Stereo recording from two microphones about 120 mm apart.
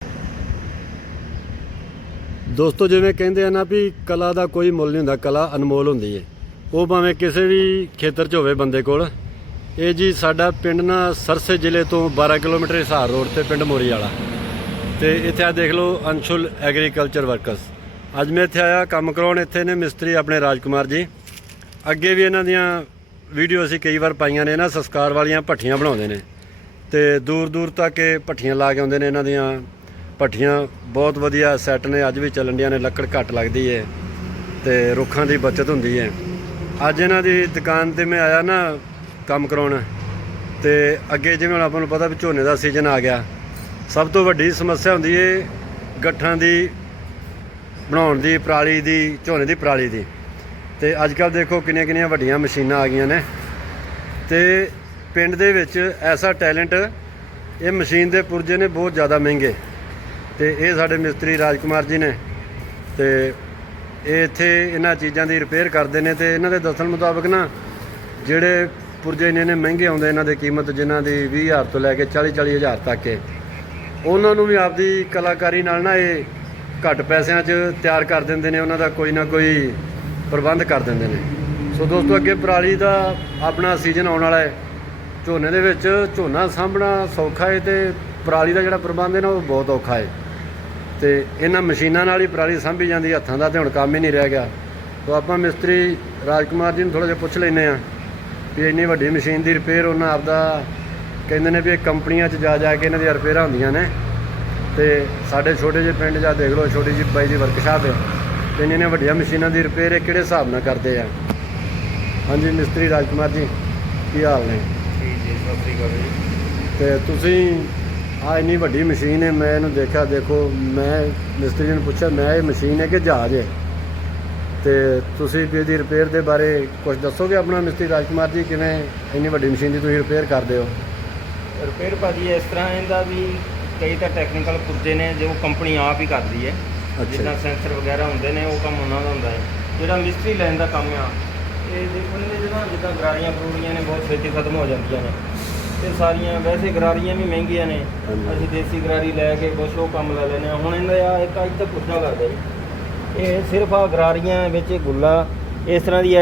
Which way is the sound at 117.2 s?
35° left (ahead or behind).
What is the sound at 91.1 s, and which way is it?
Speech, 25° left (ahead or behind).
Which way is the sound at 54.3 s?
20° left (ahead or behind).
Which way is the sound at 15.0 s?
15° left (ahead or behind).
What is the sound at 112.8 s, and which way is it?
Speech, 20° left (ahead or behind).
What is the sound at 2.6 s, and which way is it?
Speech, 10° left (ahead or behind).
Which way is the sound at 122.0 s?
20° left (ahead or behind).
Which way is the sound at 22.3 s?
15° left (ahead or behind).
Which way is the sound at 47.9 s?
25° left (ahead or behind).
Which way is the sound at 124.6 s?
25° left (ahead or behind).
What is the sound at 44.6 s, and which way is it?
Speech, 20° left (ahead or behind).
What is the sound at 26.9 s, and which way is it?
Speech, 25° left (ahead or behind).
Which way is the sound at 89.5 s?
20° left (ahead or behind).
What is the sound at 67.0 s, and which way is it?
Speech, 25° left (ahead or behind).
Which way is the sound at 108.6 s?
20° left (ahead or behind).